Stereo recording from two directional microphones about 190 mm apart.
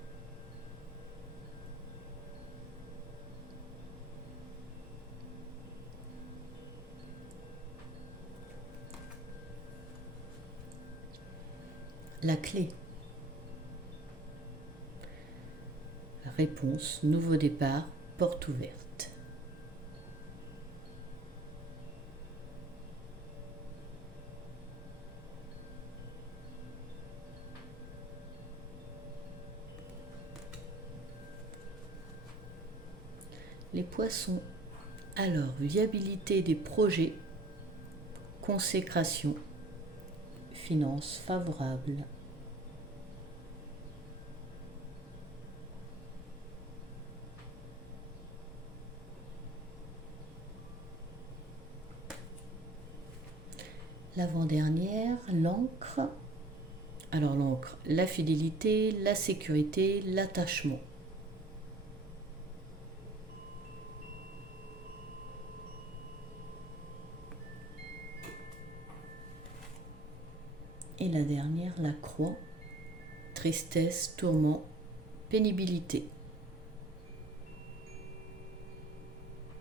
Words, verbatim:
La clé. Réponse, nouveau départ, porte ouverte. Les poissons, alors viabilité des projets, consécration, finances favorables. L'avant-dernière, l'encre. Alors l'encre, la fidélité, la sécurité, l'attachement. Et la dernière, la croix, tristesse, tourment, pénibilité.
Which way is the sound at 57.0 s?
55° right (ahead or behind).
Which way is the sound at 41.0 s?
30° right (ahead or behind).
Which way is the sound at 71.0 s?
35° right (ahead or behind).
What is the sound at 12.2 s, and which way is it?
Speech, 45° right (ahead or behind).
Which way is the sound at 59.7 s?
55° right (ahead or behind).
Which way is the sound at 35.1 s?
55° right (ahead or behind).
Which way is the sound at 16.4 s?
55° right (ahead or behind).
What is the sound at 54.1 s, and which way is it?
Speech, 45° right (ahead or behind).